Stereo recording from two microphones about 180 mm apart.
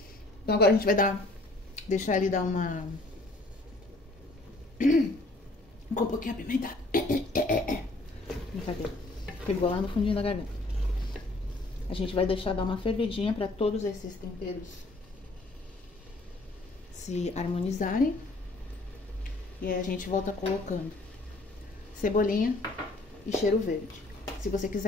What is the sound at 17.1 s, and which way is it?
Speech, 40° left (ahead or behind).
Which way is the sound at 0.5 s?
60° left (ahead or behind).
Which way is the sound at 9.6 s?
30° left (ahead or behind).